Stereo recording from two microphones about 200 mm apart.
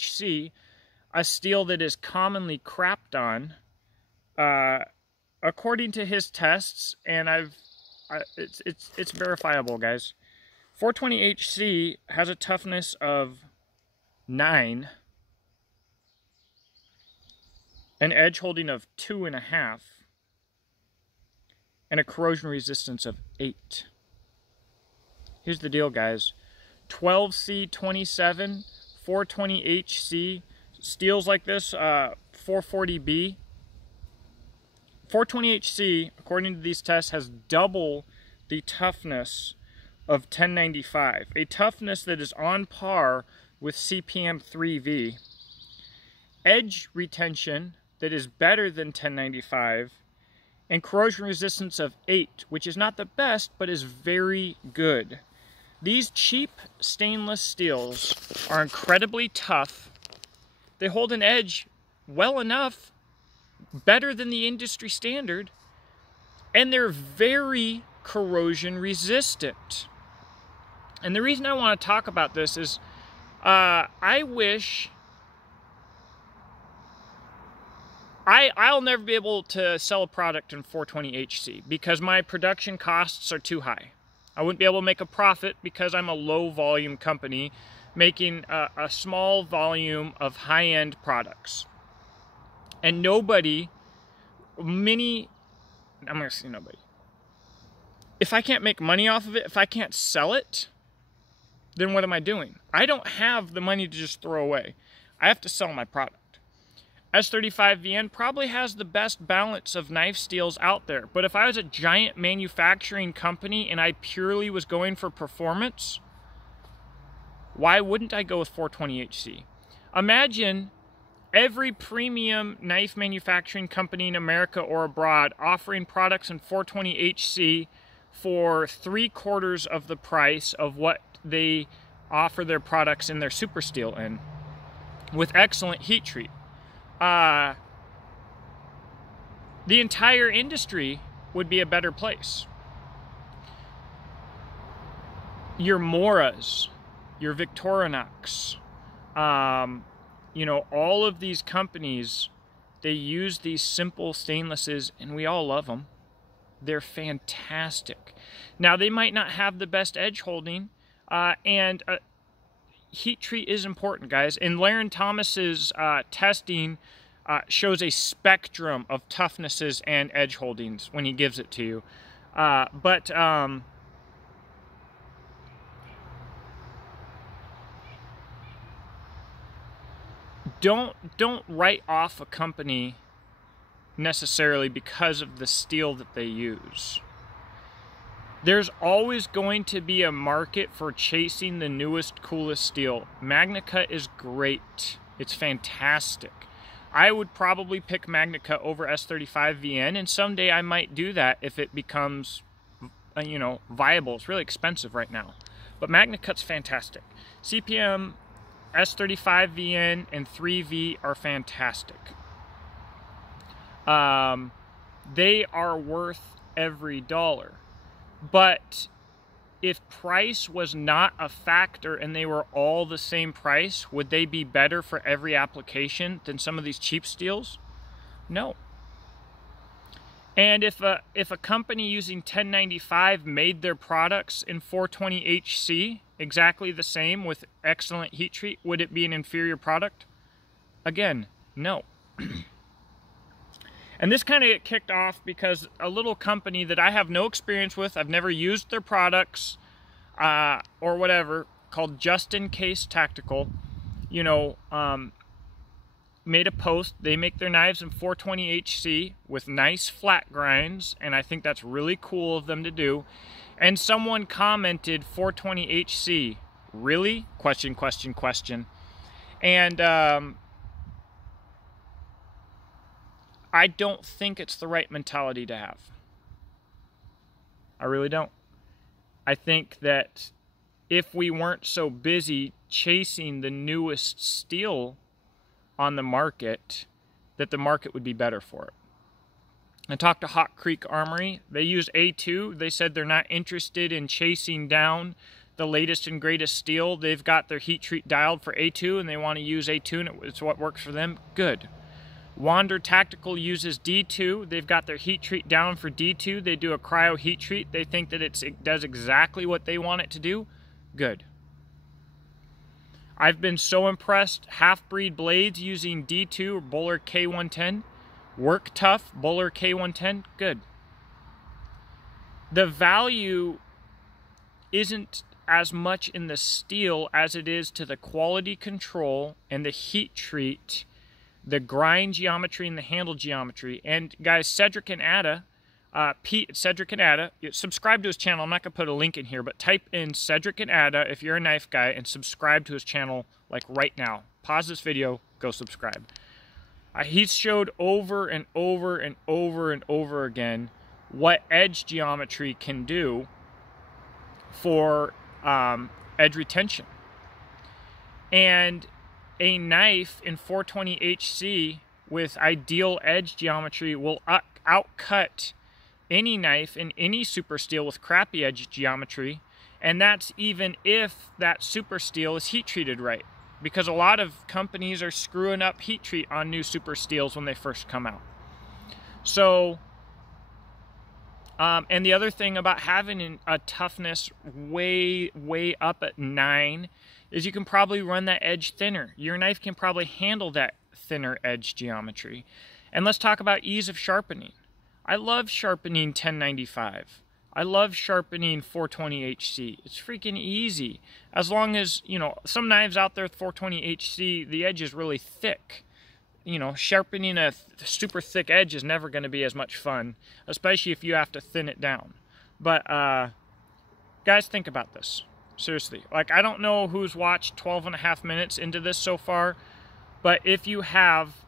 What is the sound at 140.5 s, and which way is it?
Speech, 5° left (ahead or behind).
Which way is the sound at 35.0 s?
20° left (ahead or behind).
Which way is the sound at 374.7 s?
Centre (ahead or behind).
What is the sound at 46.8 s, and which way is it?
Speech, 15° left (ahead or behind).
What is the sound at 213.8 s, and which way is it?
Speech, 5° left (ahead or behind).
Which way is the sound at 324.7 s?
5° left (ahead or behind).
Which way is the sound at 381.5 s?
10° left (ahead or behind).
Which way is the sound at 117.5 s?
5° left (ahead or behind).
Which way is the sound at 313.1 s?
5° left (ahead or behind).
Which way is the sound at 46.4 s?
15° left (ahead or behind).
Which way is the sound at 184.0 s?
Centre (ahead or behind).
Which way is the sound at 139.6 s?
5° left (ahead or behind).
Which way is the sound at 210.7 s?
5° left (ahead or behind).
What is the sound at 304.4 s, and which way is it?
Speech, 5° left (ahead or behind).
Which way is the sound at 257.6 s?
5° left (ahead or behind).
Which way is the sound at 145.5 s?
5° left (ahead or behind).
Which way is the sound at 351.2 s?
5° left (ahead or behind).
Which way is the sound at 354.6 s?
5° left (ahead or behind).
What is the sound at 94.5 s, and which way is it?
Speech, 5° left (ahead or behind).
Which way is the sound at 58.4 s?
5° left (ahead or behind).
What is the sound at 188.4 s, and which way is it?
Speech, 5° left (ahead or behind).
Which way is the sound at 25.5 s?
15° left (ahead or behind).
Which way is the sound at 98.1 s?
Centre (ahead or behind).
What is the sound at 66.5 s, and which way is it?
Speech, 5° left (ahead or behind).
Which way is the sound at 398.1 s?
5° left (ahead or behind).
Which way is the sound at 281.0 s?
5° left (ahead or behind).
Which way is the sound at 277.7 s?
5° left (ahead or behind).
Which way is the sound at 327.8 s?
5° left (ahead or behind).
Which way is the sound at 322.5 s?
5° left (ahead or behind).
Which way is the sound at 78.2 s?
Centre (ahead or behind).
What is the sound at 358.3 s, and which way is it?
Speech, 5° left (ahead or behind).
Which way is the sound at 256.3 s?
10° left (ahead or behind).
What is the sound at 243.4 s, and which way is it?
Speech, 10° left (ahead or behind).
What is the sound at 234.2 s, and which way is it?
Speech, 5° left (ahead or behind).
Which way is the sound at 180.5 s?
5° left (ahead or behind).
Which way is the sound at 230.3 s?
5° left (ahead or behind).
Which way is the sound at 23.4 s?
15° left (ahead or behind).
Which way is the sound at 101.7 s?
5° left (ahead or behind).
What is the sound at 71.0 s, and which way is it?
Speech, 5° left (ahead or behind).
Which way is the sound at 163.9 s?
5° left (ahead or behind).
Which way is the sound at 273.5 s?
Centre (ahead or behind).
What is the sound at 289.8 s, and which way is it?
Speech, centre (ahead or behind).